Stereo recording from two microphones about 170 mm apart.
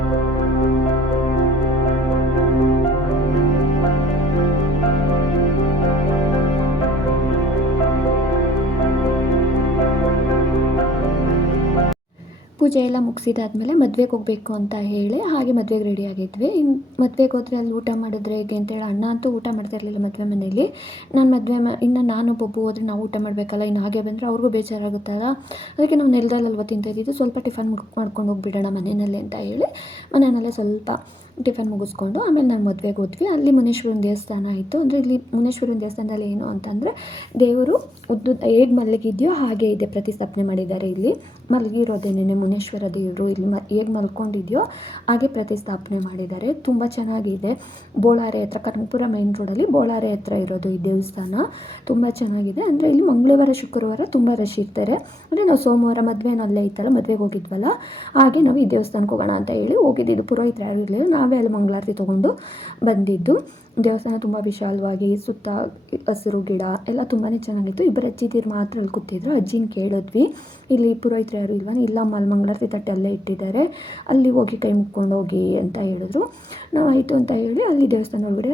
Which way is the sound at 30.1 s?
35° left (ahead or behind).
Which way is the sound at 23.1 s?
30° left (ahead or behind).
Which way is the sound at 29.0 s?
20° left (ahead or behind).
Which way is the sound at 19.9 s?
30° left (ahead or behind).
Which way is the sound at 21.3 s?
30° left (ahead or behind).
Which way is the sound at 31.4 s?
20° left (ahead or behind).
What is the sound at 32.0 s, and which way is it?
A woman's voice, 35° left (ahead or behind).